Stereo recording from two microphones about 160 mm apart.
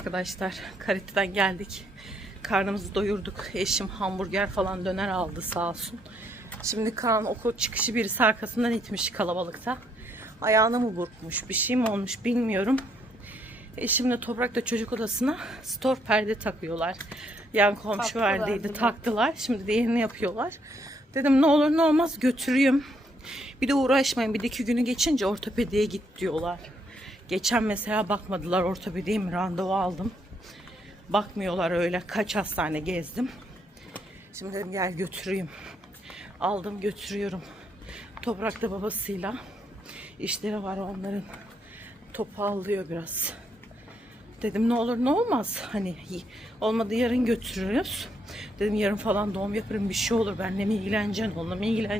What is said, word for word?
Arkadaşlar Karit'ten geldik. Karnımızı doyurduk. Eşim hamburger falan döner aldı sağ olsun. Şimdi Kaan okul çıkışı birisi arkasından itmiş kalabalıkta. Ayağını mı burkmuş, bir şey mi olmuş bilmiyorum. Eşimle Toprak da çocuk odasına stor perde takıyorlar. Yani komşu taktılar verdiydi, değil taktılar. Şimdi diğerini yapıyorlar. Dedim ne olur ne olmaz götüreyim. Bir de uğraşmayın. Bir de iki günü geçince ortopediye git diyorlar. Geçen mesela bakmadılar ortopediye mi, randevu aldım. Bakmıyorlar öyle. Kaç hastane gezdim. Şimdi dedim gel götüreyim. Aldım götürüyorum. Toprak da babasıyla işleri var onların. Topallıyor biraz. Dedim ne olur ne olmaz. Hani olmadı yarın götürürüz. Dedim yarın falan doğum yaparım, bir şey olur. Benimle mi ilgileneceksin, onunla mı ilgileneceksin?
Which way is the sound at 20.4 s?
20° right (ahead or behind).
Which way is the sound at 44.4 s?
5° right (ahead or behind).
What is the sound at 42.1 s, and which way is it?
Speech, 10° right (ahead or behind).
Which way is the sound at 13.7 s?
10° right (ahead or behind).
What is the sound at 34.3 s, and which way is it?
Speech, 15° right (ahead or behind).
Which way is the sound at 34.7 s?
20° right (ahead or behind).